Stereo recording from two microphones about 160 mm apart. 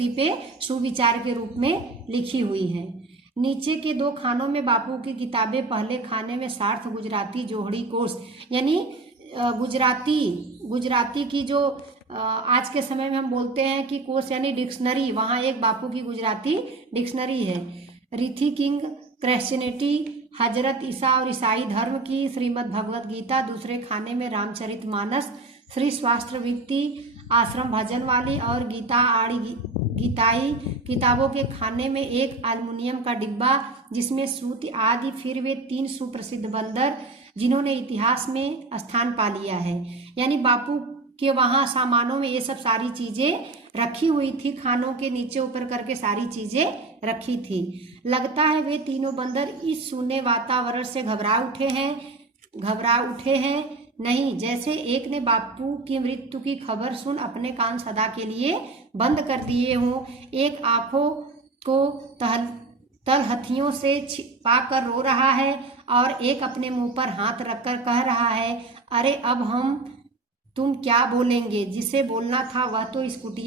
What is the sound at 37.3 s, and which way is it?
A woman's voice, 35° right (ahead or behind).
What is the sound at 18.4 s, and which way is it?
A woman's voice, 35° right (ahead or behind).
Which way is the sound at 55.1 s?
35° right (ahead or behind).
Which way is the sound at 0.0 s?
35° right (ahead or behind).